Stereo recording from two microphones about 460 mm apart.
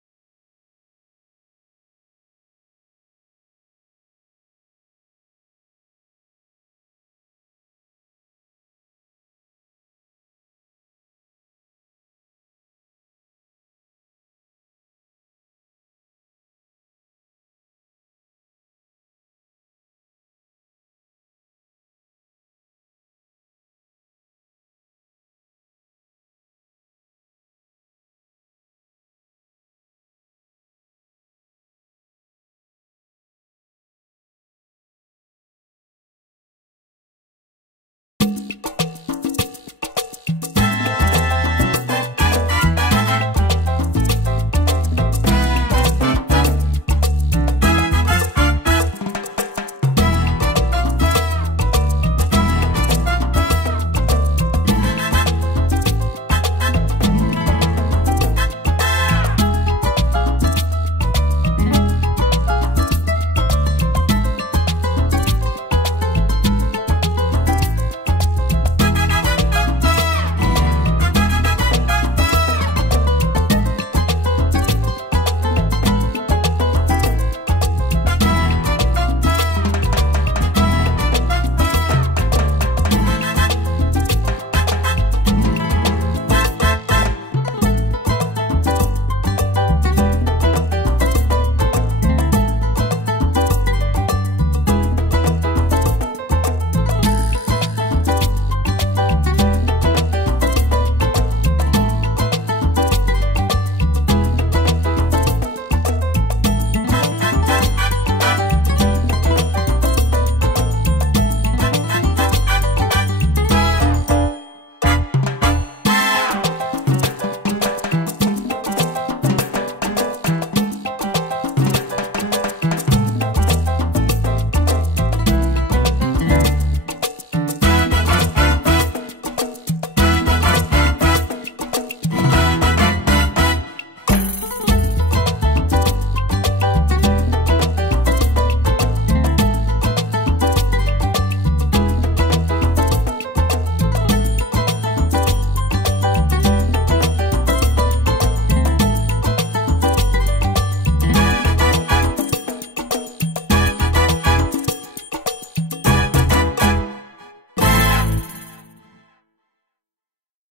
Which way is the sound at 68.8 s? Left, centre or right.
Left.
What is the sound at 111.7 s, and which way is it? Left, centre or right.
Music, left.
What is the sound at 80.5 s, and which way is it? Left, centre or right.
Music, left.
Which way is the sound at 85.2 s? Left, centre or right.
Left.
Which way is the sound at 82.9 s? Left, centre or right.
Left.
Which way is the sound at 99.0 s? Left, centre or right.
Left.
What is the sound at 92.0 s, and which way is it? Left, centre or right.
Music, left.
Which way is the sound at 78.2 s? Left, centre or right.
Left.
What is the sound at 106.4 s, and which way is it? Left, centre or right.
Music, left.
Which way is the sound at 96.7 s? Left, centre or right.
Left.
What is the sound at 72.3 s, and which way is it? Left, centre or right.
Music, left.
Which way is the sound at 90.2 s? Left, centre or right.
Left.